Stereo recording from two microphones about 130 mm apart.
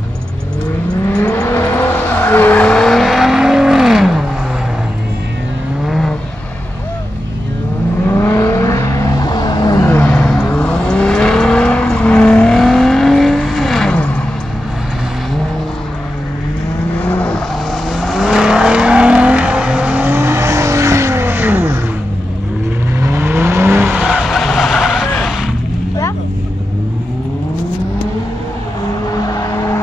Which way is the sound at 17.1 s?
10° left (ahead or behind).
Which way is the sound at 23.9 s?
5° right (ahead or behind).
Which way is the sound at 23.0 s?
20° right (ahead or behind).